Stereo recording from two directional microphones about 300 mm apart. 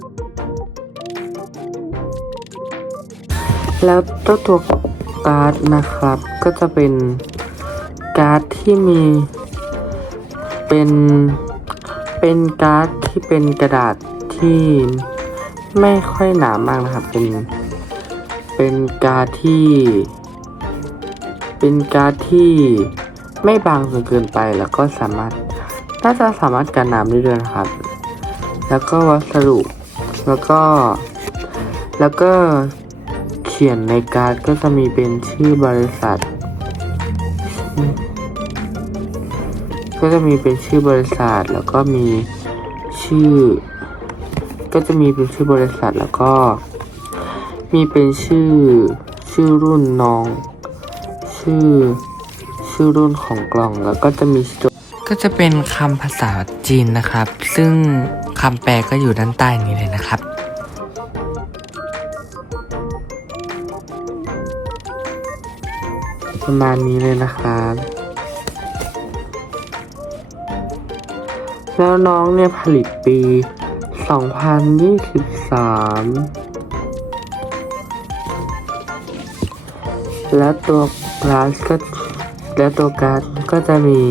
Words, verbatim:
แล้วเจ้าตัวการ์ดนะครับก็จะเป็นการ์ดที่มีเป็นเป็นการ์ดที่เป็นกระดาษที่ไม่ค่อยหนามากนะครับเป็นเป็นการ์ดที่เป็นการ์ดที่ไม่บางจนเกินไปแล้วก็สามารถน่าจะสามารถกันน้ำได้ด้วยนะครับแล้วก็วัสดุแล้วก็แล้วก็เขียนในการ์ดก็จะมีเป็นชื่อบริษัทก็จะมีเป็นชื่อบริษัทแล้วก็มีชื่อก็จะมีเป็นชื่อบริษัทแล้วก็มีเป็นชื่อชื่อรุ่นน้องชื่อชื่อรุ่นของกล่องแล้วก็จะมีก็จะเป็นคำภาษาจีนนะครับซึ่งคำแปลก็อยู่ด้านใต้นี้เลยนะครับประมาณนี้เลยนะครับแล้วน้องเนี่ยผลิตปีสองพันยี่สิบสามและตัวการ์ดก็และตัวการ์ดก็จะมี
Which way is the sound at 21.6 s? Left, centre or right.
Centre.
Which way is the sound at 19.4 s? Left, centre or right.
Left.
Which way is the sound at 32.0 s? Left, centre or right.
Centre.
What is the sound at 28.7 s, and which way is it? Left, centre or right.
Speech, centre.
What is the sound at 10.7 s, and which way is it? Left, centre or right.
Speech, centre.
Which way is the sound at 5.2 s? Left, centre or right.
Centre.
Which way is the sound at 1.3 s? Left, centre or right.
Centre.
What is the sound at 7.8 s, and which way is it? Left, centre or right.
Music, centre.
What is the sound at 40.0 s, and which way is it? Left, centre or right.
Speech, centre.